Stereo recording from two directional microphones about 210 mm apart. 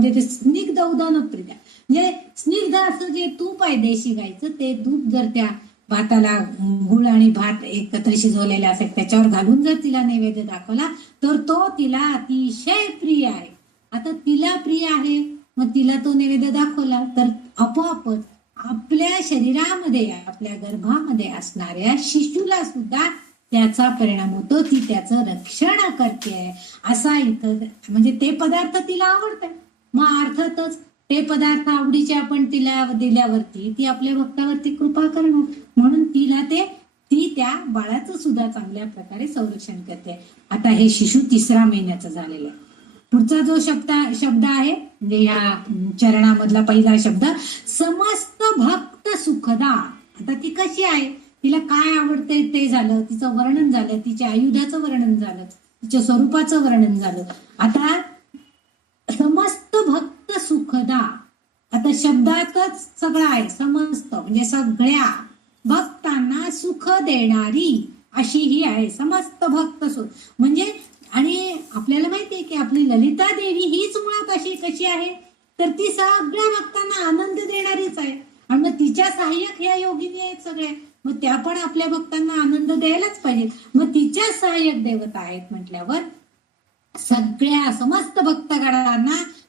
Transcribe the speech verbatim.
ते स्निग्ध उदाहरण प्रिया म्हणजे स्निग्ध असं जे तूप आहे देशी गायचं ते दूध जर त्या भाताला गुळ आणि भात एकत्र शिजवलेले असेल त्याच्यावर घालून जर तिला नैवेद्य दाखवला तर तो तिला अतिशय प्रिय आहे. आता तिला प्रिय आहे मग तिला तो नैवेद्य दाखवला तर आपोआपच आपल्या शरीरामध्ये आपल्या गर्भामध्ये असणाऱ्या शिशूला सुद्धा त्याचा परिणाम होतो. ती त्याचं रक्षण करते असा इथं म्हणजे ते पदार्थ तिला आवडतात. मग अर्थातच ते पदार्थ आवडीचे आपण तिला दिल्यावरती ती आपल्या भक्तावरती कृपा करणार म्हणून तिला ते ती त्या बाळाचं सुद्धा चांगल्या प्रकारे संरक्षण करते. आता हे शिशु तिसरा महिन्याचा झालेला आहे. पुढचा जो शब्द शब्द आहे म्हणजे या चरणामधला पहिला शब्द समस्त भक्त सुखदा. आता ती कशी आहे तिला काय आवडते ते झालं तिचं वर्णन झालं तिच्या आयुधाचं वर्णन झालं तिच्या स्वरूपाचं वर्णन झालं. आता समस्त भक्त सुखदा आता शब्दातच सगळं आहे. समस्त म्हणजे सगळ्या भक्तांना सुख देणारी अशी ही आहे समस्त भक्त सुख म्हणजे. आणि आपल्याला माहितीये की आपली ललिता देवी हीच मुळात अशी कशी आहे तर ती सगळ्या भक्तांना आनंद देणारीच आहे. आणि मग तिच्या सहाय्यक ह्या योगिनी आहेत सगळ्या मग त्या पण आपल्या भक्तांना आनंद द्यायलाच पाहिजे. मग तिच्या सहाय्यक देवता आहेत म्हटल्यावर सगळ्या समस्त भक्तगणांना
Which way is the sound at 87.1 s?
20° right (ahead or behind).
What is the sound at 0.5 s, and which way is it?
A woman's voice, 20° right (ahead or behind).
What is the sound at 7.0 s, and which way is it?
A woman's voice, 20° right (ahead or behind).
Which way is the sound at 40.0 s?
20° right (ahead or behind).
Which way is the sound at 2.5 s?
20° right (ahead or behind).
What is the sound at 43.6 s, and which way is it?
A woman's voice, 20° right (ahead or behind).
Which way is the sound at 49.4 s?
20° right (ahead or behind).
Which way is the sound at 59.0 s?
20° right (ahead or behind).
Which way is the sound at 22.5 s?
20° right (ahead or behind).